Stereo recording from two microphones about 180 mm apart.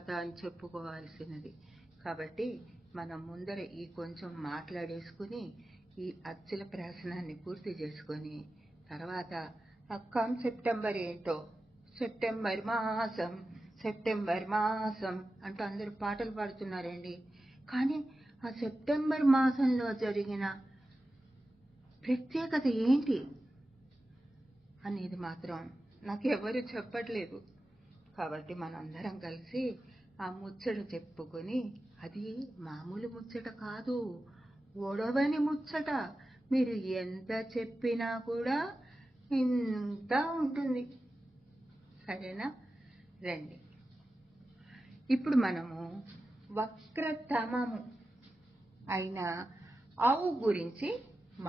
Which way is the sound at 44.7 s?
Centre (ahead or behind).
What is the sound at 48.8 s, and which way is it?
A woman's voice, 15° right (ahead or behind).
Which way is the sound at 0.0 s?
Centre (ahead or behind).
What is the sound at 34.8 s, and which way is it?
A woman's voice, centre (ahead or behind).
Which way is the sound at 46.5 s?
10° right (ahead or behind).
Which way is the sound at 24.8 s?
Centre (ahead or behind).